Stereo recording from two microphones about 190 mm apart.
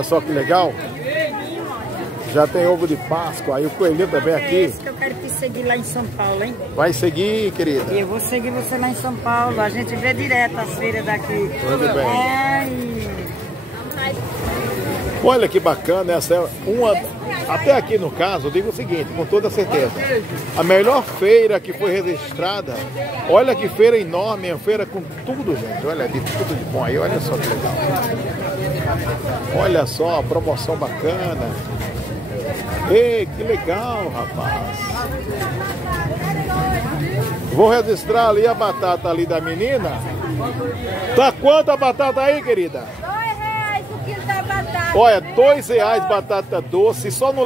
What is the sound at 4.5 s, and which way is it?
Speech, 55° right (ahead or behind).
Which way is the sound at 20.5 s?
5° left (ahead or behind).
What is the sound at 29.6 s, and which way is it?
Speech, centre (ahead or behind).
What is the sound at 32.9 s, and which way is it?
Speech, 5° left (ahead or behind).